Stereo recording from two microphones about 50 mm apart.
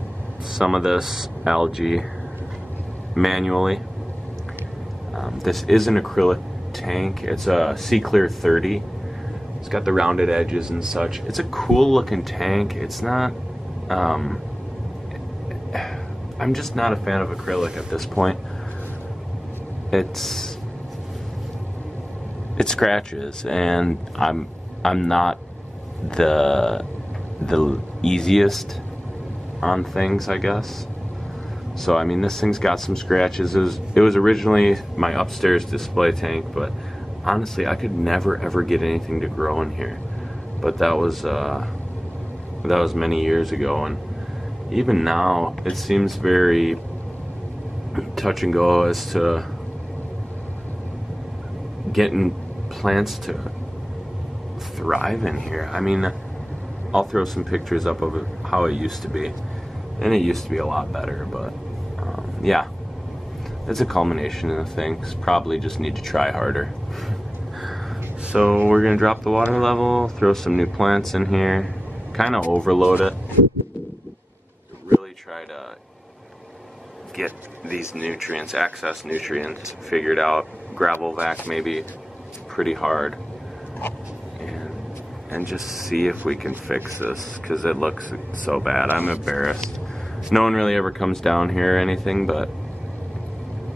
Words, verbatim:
some of this algae manually. Um, this is an acrylic tank. It's a Seaclear thirty. It's got the rounded edges and such. It's a cool looking tank. It's not, um, I'm just not a fan of acrylic at this point. It's, it scratches, and I'm, I'm not the, the easiest on things, I guess. So I mean, this thing's got some scratches. It was, it was originally my upstairs display tank, but honestly, I could never ever get anything to grow in here. But that was uh, that was many years ago, and even now it seems very touch and go as to getting plants to thrive in here. I mean, I'll throw some pictures up of it, how it used to be, and it used to be a lot better. But um, yeah, it's a culmination of things. Probably just need to try harder. So we're gonna drop the water level, throw some new plants in here, kind of overload it. Really try to get these nutrients, excess nutrients, figured out. Gravel vac maybe pretty hard, and and just see if we can fix this, because it looks so bad. I'm embarrassed. No one really ever comes down here or anything, but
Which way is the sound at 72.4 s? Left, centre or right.
Left.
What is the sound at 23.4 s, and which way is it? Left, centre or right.
Speech, centre.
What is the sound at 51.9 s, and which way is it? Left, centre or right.
A man's voice, centre.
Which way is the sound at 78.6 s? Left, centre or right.
Centre.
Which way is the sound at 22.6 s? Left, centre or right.
Centre.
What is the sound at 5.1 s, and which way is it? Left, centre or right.
Speech, centre.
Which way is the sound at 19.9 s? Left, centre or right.
Centre.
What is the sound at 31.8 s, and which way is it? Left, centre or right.
Speech, centre.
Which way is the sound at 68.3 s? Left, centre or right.
Centre.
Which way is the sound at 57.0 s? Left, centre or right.
Centre.